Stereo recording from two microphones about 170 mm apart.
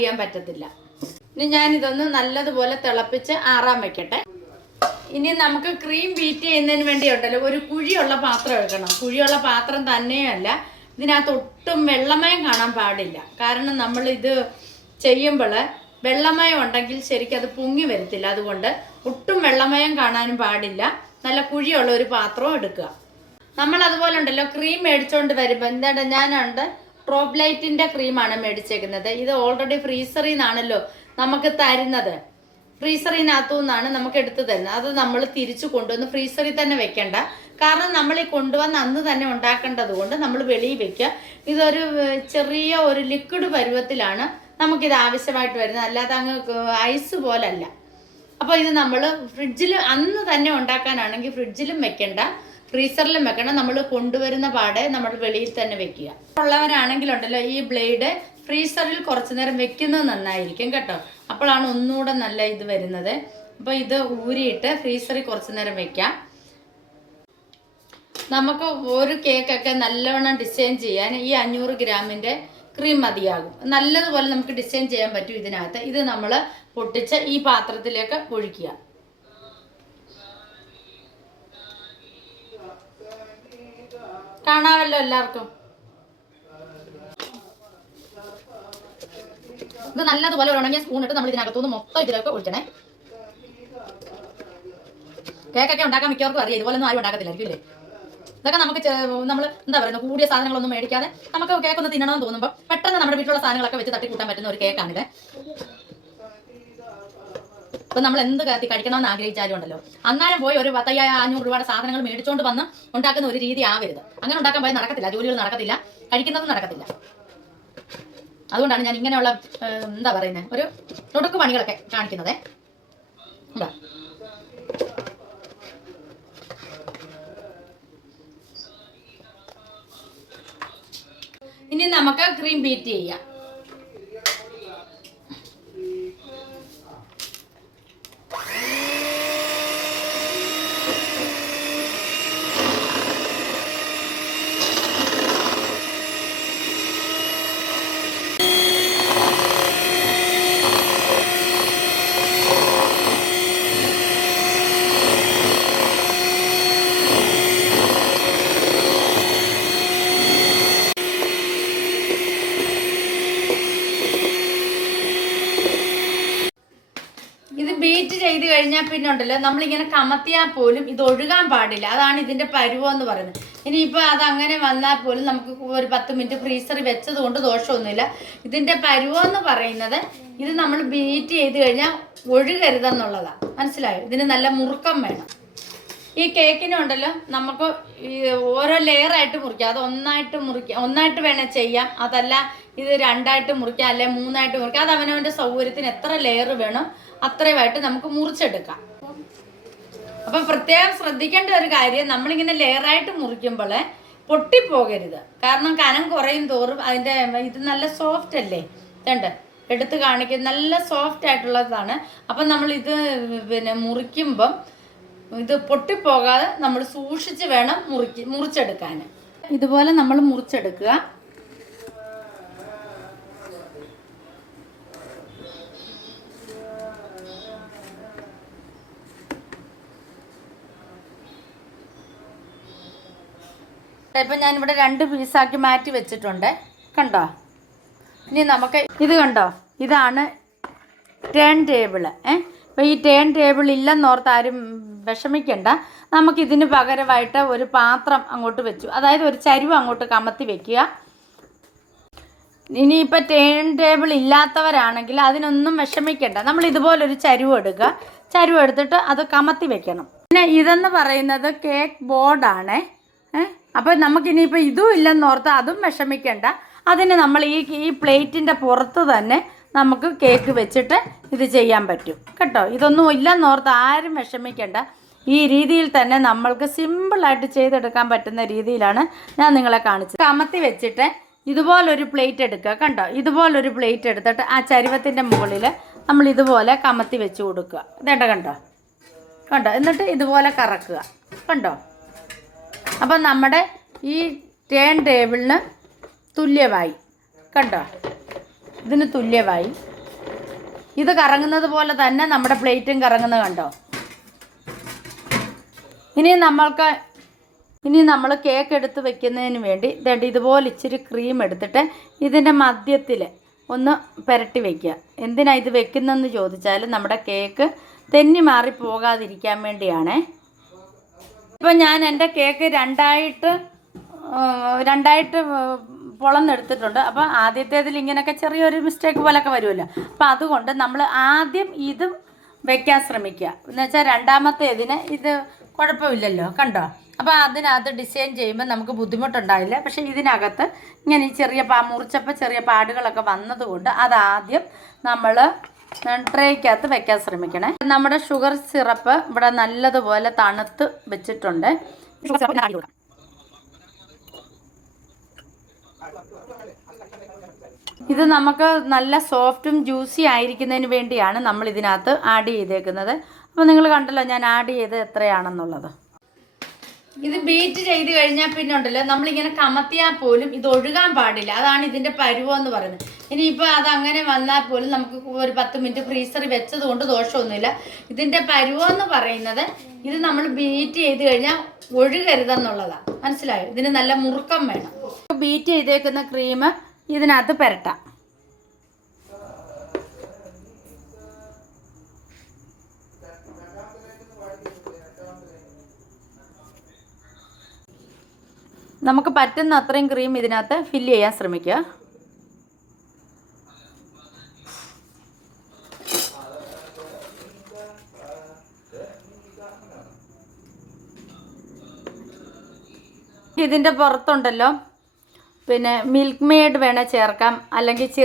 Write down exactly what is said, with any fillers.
ചെയ്യാൻ പറ്റത്തില്ല. ഇനി ഞാനിതൊന്ന് നല്ലതുപോലെ തിളപ്പിച്ച് ആറാൻ വെക്കട്ടെ. ഇനി നമുക്ക് ക്രീം ബീറ്റ് ചെയ്യുന്നതിന് വേണ്ടി ഉണ്ടല്ലോ ഒരു കുഴിയുള്ള പാത്രം എടുക്കണം. കുഴിയുള്ള പാത്രം തന്നെയല്ല, ഇതിനകത്ത് ഒട്ടും വെള്ളമയം കാണാൻ പാടില്ല. കാരണം നമ്മളിത് ചെയ്യുമ്പോൾ വെള്ളമയം ഉണ്ടെങ്കിൽ ശരിക്കും അത് പൊങ്ങി വരത്തില്ല. അതുകൊണ്ട് ഒട്ടും വെള്ളമയം കാണാനും പാടില്ല. നല്ല കുഴിയുള്ള ഒരു പാത്രവും എടുക്കുക. നമ്മൾ അതുപോലെ ഉണ്ടല്ലോ ക്രീം മേടിച്ചുകൊണ്ട് വരുമ്പോൾ എന്താണ്, ഞാനുണ്ട് ട്രോപ്പ് ലൈറ്റിൻ്റെ ക്രീമാണ് മേടിച്ചേക്കുന്നത്. ഇത് ഓൾറെഡി ഫ്രീസറിൽ നിന്നാണല്ലോ നമുക്ക് തരുന്നത്. ഫ്രീസറിനകത്തു നിന്നാണ് നമുക്ക് എടുത്തു തരുന്നത്. അത് നമ്മൾ തിരിച്ചു കൊണ്ടുവന്ന് ഫ്രീസറിൽ തന്നെ വെക്കണ്ട. കാരണം നമ്മൾ ഈ കൊണ്ടുവന്ന് അന്ന് തന്നെ ഉണ്ടാക്കേണ്ടത് കൊണ്ട് നമ്മൾ വെളിയിൽ വെക്കുക. ഇതൊരു ചെറിയ ഒരു ലിക്വിഡ് പരുവത്തിലാണ് നമുക്കിത് ആവശ്യമായിട്ട് വരുന്നത്, അല്ലാതെ അങ്ങ് ഐസ് പോലല്ല. അപ്പോൾ ഇത് നമ്മൾ ഫ്രിഡ്ജിൽ അന്ന് തന്നെ ഉണ്ടാക്കാനാണെങ്കിൽ ഫ്രിഡ്ജിലും വെക്കണ്ട, ഫ്രീസറിലും വെക്കണം. നമ്മൾ കൊണ്ടുവരുന്ന പാടെ നമ്മൾ വെളിയിൽ തന്നെ വെക്കുക. ഉള്ളവരാണെങ്കിലുണ്ടല്ലോ ഈ ബ്ലേഡ് ഫ്രീസറിൽ കുറച്ചു നേരം വെക്കുന്നത് നന്നായിരിക്കും കേട്ടോ. അപ്പോഴാണ് ഒന്നുകൂടെ നല്ല ഇത് വരുന്നത്. അപ്പോൾ ഇത് ഊരിയിട്ട് ഫ്രീസറിൽ കുറച്ചു നേരം വെക്കാം. നമുക്ക് ഒരു കേക്കൊക്കെ നല്ലവണ്ണം ഡിസൈൻ ചെയ്യാൻ ഈ അഞ്ഞൂറ് ഗ്രാമിൻ്റെ ക്രീം മതിയാകും. നല്ലതുപോലെ നമുക്ക് ഡിസൈൻ ചെയ്യാൻ പറ്റും ഇതിനകത്ത്. ഇത് നമ്മൾ പൊട്ടിച്ച് ഈ പാത്രത്തിലേക്ക് ഒഴിക്കുക. കാണാമല്ലോ എല്ലാവർക്കും. ഇത് നല്ലതുപോലെ ഉണങ്ങിയ സ്പൂൺ ഇട്ട് നമ്മൾ ഇതിനകത്തുനിന്ന് മൊത്തം ഇതിലേക്ക് ഒഴിക്കണേ. കേക്കൊക്കെ ഉണ്ടാക്കാൻ മിക്കവർക്കും അറിയാം, ഇതുപോലെ ഒന്നും ആരും ഉണ്ടാക്കത്തില്ലായിരിക്കും ഇല്ലേ. ഇതൊക്കെ നമുക്ക് നമ്മൾ എന്താ പറയുന്നത്, കൂടിയ സാധനങ്ങളൊന്നും മേടിക്കാതെ നമുക്ക് കേക്ക് ഒന്ന് തിന്നണമെന്ന് തോന്നുമ്പോൾ പെട്ടെന്ന് നമ്മുടെ വീട്ടിലുള്ള സാധനങ്ങളൊക്കെ വെച്ച് തട്ടിക്കൂട്ടാൻ പറ്റുന്ന ഒരു കേക്കാണിത്. ഇപ്പം നമ്മൾ എന്ത് കത്തി കഴിക്കണമെന്ന് ആഗ്രഹിച്ചാലും ഉണ്ടല്ലോ അന്നേരം പോയി ഒരു പത്തയ്യായിരം അഞ്ഞൂറ് രൂപയുടെ സാധനങ്ങൾ മേടിച്ചുകൊണ്ട് വന്ന് ഉണ്ടാക്കുന്ന ഒരു രീതി ആവരുത്. അങ്ങനെ ഉണ്ടാക്കാൻ പോയി നടക്കത്തില്ല, ജോലികൾ നടക്കത്തില്ല, കഴിക്കുന്നതും നടക്കത്തില്ല. അതുകൊണ്ടാണ് ഞാൻ ഇങ്ങനെയുള്ള എന്താ പറയുന്നത് ഒരു നുടുക്ക് പണികളൊക്കെ കാണിക്കുന്നത്. എന്താ ഇനി നമുക്ക് ക്രീം ബീറ്റ് ചെയ്യാം. ബീറ്റ് ചെയ്ത് കഴിഞ്ഞാൽ പിന്നെ ഉണ്ടല്ലോ നമ്മളിങ്ങനെ കമത്തിയാൽ പോലും ഇത് ഒഴുകാൻ പാടില്ല. അതാണ് ഇതിൻ്റെ പരുവം എന്ന് പറയുന്നത്. ഇനിയിപ്പോൾ അതങ്ങനെ വന്നാൽ പോലും നമുക്ക് ഒരു പത്ത് മിനിറ്റ് ഫ്രീസറിൽ വെച്ചത് കൊണ്ട് ദോഷമൊന്നുമില്ല. ഇതിൻ്റെ പരുവം എന്ന് പറയുന്നത് ഇത് നമ്മൾ ബീറ്റ് ചെയ്ത് കഴിഞ്ഞാൽ ഒഴുകരുതെന്നുള്ളതാണ്. മനസ്സിലായോ? ഇതിന് നല്ല മുറുക്കം വേണം. ഈ കേക്കിനുണ്ടല്ലോ നമുക്ക് ഓരോ ലെയറായിട്ട് മുറിക്കാം. അത് ഒന്നായിട്ട് മുറിക്കാം, ഒന്നായിട്ട് വേണേൽ ചെയ്യാം. അതല്ല ഇത് രണ്ടായിട്ട് മുറിക്കാം, അല്ലെ മൂന്നായിട്ട് മുറിക്കാം. അത് അവനവൻ്റെ സൗകര്യത്തിന് എത്ര ലെയർ വേണം അത്രയുമായിട്ട് നമുക്ക് മുറിച്ചെടുക്കാം. അപ്പം പ്രത്യേകം ശ്രദ്ധിക്കേണ്ട ഒരു കാര്യം, നമ്മളിങ്ങനെ ലെയറായിട്ട് മുറിക്കുമ്പോൾ പൊട്ടിപ്പോകരുത്. കാരണം കനം കുറയും തോറും അതിൻ്റെ ഇത് നല്ല സോഫ്റ്റ് അല്ലേ, ഇതുണ്ട് എടുത്ത് കാണിക്കുന്നത് നല്ല സോഫ്റ്റ് ആയിട്ടുള്ളതാണ്. അപ്പം നമ്മളിത് പിന്നെ മുറിക്കുമ്പം ഇത് പൊട്ടിപ്പോകാതെ നമ്മൾ സൂക്ഷിച്ച് വേണം മുറിക്ക് മുറിച്ചെടുക്കാൻ. ഇതുപോലെ നമ്മൾ മുറിച്ചെടുക്കുക. ഇപ്പം ഞാനിവിടെ രണ്ട് പീസാക്കി മാറ്റി വെച്ചിട്ടുണ്ട്. കണ്ടോ? ഇനി നമുക്ക് ഇത് കണ്ടോ, ഇതാണ് ടേൺ ടേബിള്. ഏഹ് അപ്പോൾ ഈ ടേൺ ടേബിൾ ഇല്ലെന്നോർത്ത് ആരും വിഷമിക്കണ്ട. നമുക്കിതിന് പകരമായിട്ട് ഒരു പാത്രം അങ്ങോട്ട് വെച്ചു, അതായത് ഒരു ചരിവ് അങ്ങോട്ട് കമത്തി വെക്കുക. ഇനിയിപ്പോൾ ടേൺ ടേബിൾ ഇല്ലാത്തവരാണെങ്കിൽ അതിനൊന്നും വിഷമിക്കണ്ട. നമ്മൾ ഇതുപോലൊരു ചരിവ് എടുക്കുക. ചരിവ് എടുത്തിട്ട് അത് കമത്തി വെക്കണം. പിന്നെ ഇതെന്ന് പറയുന്നത് കേക്ക് ബോർഡാണ്. ഏഹ് അപ്പോൾ നമുക്കിനിയിപ്പോൾ ഇതും ഇല്ലെന്നോർത്ത് അതും വിഷമിക്കണ്ട. അതിന് നമ്മൾ ഈ ഈ പ്ലേറ്റിൻ്റെ പുറത്ത് തന്നെ നമുക്ക് കേക്ക് വെച്ചിട്ട് ഇത് ചെയ്യാൻ പറ്റും കേട്ടോ. ഇതൊന്നും ഇല്ലെന്നോർത്ത് ആരും വിഷമിക്കണ്ട. ഈ രീതിയിൽ തന്നെ നമ്മൾക്ക് സിമ്പിളായിട്ട് ചെയ്തെടുക്കാൻ പറ്റുന്ന രീതിയിലാണ് ഞാൻ നിങ്ങളെ കാണിച്ചത്. കമത്തി വെച്ചിട്ട് ഇതുപോലൊരു പ്ലേറ്റ് എടുക്കുക. കണ്ടോ? ഇതുപോലൊരു പ്ലേറ്റ് എടുത്തിട്ട് ആ ചരുവത്തിൻ്റെ മുകളിൽ നമ്മൾ ഇതുപോലെ കമത്തി വെച്ച് കൊടുക്കുക. ഇതേണ്ട കണ്ടോ? കണ്ടോ? എന്നിട്ട് ഇതുപോലെ കറക്കുക. കണ്ടോ? അപ്പം നമ്മുടെ ഈ ടേൺ ടേബിളിന് തുല്യമായി. കണ്ടോ? ഇതിന് തുല്യമായി. ഇത് കറങ്ങുന്നത് പോലെ തന്നെ നമ്മുടെ പ്ലേറ്റും കറങ്ങുന്നത് കണ്ടോ? ഇനി നമ്മൾക്ക് ഇനി നമ്മൾ കേക്ക് എടുത്ത് വെക്കുന്നതിന് വേണ്ടി ഇതേണ്ട ഇതുപോലെ ഇച്ചിരി ക്രീം എടുത്തിട്ട് ഇതിൻ്റെ മധ്യത്തിൽ ഒന്ന് പുരട്ടി വയ്ക്കുക. എന്തിനാണ് ഇത് വെക്കുന്നതെന്ന് ചോദിച്ചാൽ നമ്മുടെ കേക്ക് തെന്നി മാറി പോകാതിരിക്കാൻ വേണ്ടിയാണേ. ഇപ്പോൾ ഞാൻ എൻ്റെ കേക്ക് രണ്ടായിട്ട് രണ്ടായിട്ട് പൊളന്നെടുത്തിട്ടുണ്ട്. അപ്പോൾ ആദ്യത്തേതിൽ ഇങ്ങനെയൊക്കെ ചെറിയൊരു മിസ്റ്റേക്ക് പോലൊക്കെ വരുമല്ലോ. അപ്പോൾ അതുകൊണ്ട് നമ്മൾ ആദ്യം ഇതും വെക്കാൻ ശ്രമിക്കുക. എന്ന് വെച്ചാൽ രണ്ടാമത്തേതിന് ഇത് കുഴപ്പമില്ലല്ലോ. കണ്ടോ? അപ്പോൾ അതിനകത്ത് ഡിസൈൻ ചെയ്യുമ്പോൾ നമുക്ക് ബുദ്ധിമുട്ടുണ്ടാവില്ല. പക്ഷേ ഇതിനകത്ത് ഇങ്ങനെ ഈ ചെറിയ പാ മുറിച്ചപ്പോൾ ചെറിയ പാടുകളൊക്കെ വന്നതുകൊണ്ട് അതാദ്യം നമ്മൾ ട്രേക്കകത്ത് വെക്കാൻ ശ്രമിക്കണേ. നമ്മുടെ ഷുഗർ സിറപ്പ് ഇവിടെ നല്ലതുപോലെ തണുത്ത് വെച്ചിട്ടുണ്ട്. ഷുഗർ സിറപ്പ് ഞാൻ കൊടുക്കാം. ഇത് നമുക്ക് നല്ല സോഫ്റ്റും ജ്യൂസി ആയിരിക്കുന്നതിന് വേണ്ടിയാണ് നമ്മൾ ഇതിനകത്ത് ആഡ് ചെയ്തേക്കുന്നത്. അപ്പോൾ നിങ്ങൾ കണ്ടല്ലോ ഞാൻ ആഡ് ചെയ്ത് എത്രയാണെന്നുള്ളത്. ഇത് ബീറ്റ് ചെയ്ത് കഴിഞ്ഞാൽ പിന്നെ ഉണ്ടല്ലോ നമ്മളിങ്ങനെ കമത്തിയാൽ പോലും ഇത് ഒഴുകാൻ പാടില്ല. അതാണ് ഇതിൻ്റെ പരുവം എന്ന് പറയുന്നത്. ഇനിയിപ്പോൾ അതങ്ങനെ വന്നാൽ പോലും നമുക്ക് ഒരു പത്ത് മിനിറ്റ് ഫ്രീസറിൽ വെച്ചത് കൊണ്ട് ദോഷമൊന്നുമില്ല. ഇതിൻ്റെ പരുവം എന്ന് പറയുന്നത് ഇത് നമ്മൾ ബീറ്റ് ചെയ്ത് കഴിഞ്ഞാൽ ഒഴുകരുതെന്നുള്ളതാണ്. മനസ്സിലായോ? ഇതിന് നല്ല മുറുക്കം വേണം. ബീറ്റ് ചെയ്തേക്കുന്ന ക്രീം ഇതിനകത്ത് പുരട്ടാം. നമുക്ക് പറ്റുന്ന അത്രയും ക്രീം ഇതിനകത്ത് ഫില്ല് ചെയ്യാൻ ശ്രമിക്കുക. ഇതിൻ്റെ പുറത്തുണ്ടല്ലോ പിന്നെ മിൽക്ക് മെയ്ഡ് വേണേൽ ചേർക്കാം, അല്ലെങ്കിൽ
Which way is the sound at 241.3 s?
5° right (ahead or behind).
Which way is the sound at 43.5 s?
15° left (ahead or behind).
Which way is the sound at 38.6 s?
10° left (ahead or behind).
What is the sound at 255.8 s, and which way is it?
A woman's voice, centre (ahead or behind).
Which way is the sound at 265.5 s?
5° right (ahead or behind).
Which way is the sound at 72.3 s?
20° left (ahead or behind).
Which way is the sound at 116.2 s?
20° left (ahead or behind).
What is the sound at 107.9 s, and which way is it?
A woman's voice, 20° left (ahead or behind).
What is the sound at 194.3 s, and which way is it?
A woman's voice, 15° left (ahead or behind).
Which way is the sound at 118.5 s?
20° left (ahead or behind).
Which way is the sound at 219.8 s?
30° left (ahead or behind).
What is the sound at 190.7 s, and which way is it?
A woman's voice, 15° left (ahead or behind).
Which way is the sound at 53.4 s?
45° right (ahead or behind).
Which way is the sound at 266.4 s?
10° right (ahead or behind).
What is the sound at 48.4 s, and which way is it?
A woman's voice, 15° left (ahead or behind).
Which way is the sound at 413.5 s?
10° right (ahead or behind).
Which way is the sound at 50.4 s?
10° left (ahead or behind).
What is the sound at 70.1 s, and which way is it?
A woman's voice, 20° left (ahead or behind).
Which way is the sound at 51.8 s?
40° right (ahead or behind).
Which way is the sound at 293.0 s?
5° right (ahead or behind).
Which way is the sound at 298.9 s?
Centre (ahead or behind).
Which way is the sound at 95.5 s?
20° left (ahead or behind).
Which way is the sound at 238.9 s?
5° left (ahead or behind).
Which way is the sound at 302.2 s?
5° right (ahead or behind).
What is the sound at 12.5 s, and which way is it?
A woman's voice, 10° left (ahead or behind).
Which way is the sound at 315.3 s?
5° right (ahead or behind).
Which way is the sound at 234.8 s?
15° right (ahead or behind).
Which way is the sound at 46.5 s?
45° right (ahead or behind).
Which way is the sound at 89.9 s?
20° left (ahead or behind).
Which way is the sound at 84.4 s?
20° left (ahead or behind).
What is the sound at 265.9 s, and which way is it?
A woman's voice, 15° left (ahead or behind).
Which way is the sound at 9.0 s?
10° left (ahead or behind).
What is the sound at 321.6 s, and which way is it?
A woman's voice, 5° right (ahead or behind).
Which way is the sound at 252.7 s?
10° right (ahead or behind).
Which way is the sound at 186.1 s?
15° left (ahead or behind).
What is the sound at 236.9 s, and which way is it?
Speech, 10° right (ahead or behind).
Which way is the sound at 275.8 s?
Centre (ahead or behind).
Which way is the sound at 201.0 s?
15° left (ahead or behind).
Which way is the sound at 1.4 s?
15° left (ahead or behind).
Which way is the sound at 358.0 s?
10° right (ahead or behind).